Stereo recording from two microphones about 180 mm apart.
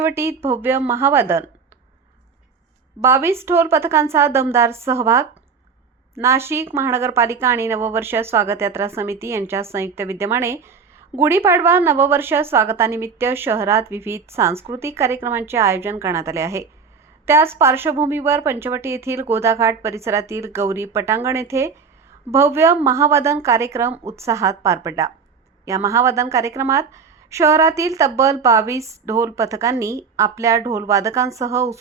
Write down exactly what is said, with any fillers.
वटीत भव्य महावादन, बावीस ढोल पथकांचा दमदार सहभाग. नाशिक महानगरपालिका आणि नववर्ष स्वागत यात्रा समिती यांच्या संयुक्त विद्यमाने गुढीपाडवा नववर्ष स्वागतानिमित्त शहरात विविध सांस्कृतिक कार्यक्रमांचे आयोजन करण्यात आले आहे. त्याच पार्श्वभूमीवर पंचवटी येथील गोदाघाट परिसरातील गौरी पटांगण येथे भव्य महावादन कार्यक्रम उत्साहात पार पडला. या महावादन कार्यक्रमात शहरातील तब्बल बावीस ढोल पथकांनी आपल्या ढोल वादकांसह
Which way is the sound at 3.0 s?
15° right (ahead or behind).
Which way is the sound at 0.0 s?
15° right (ahead or behind).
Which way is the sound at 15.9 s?
15° right (ahead or behind).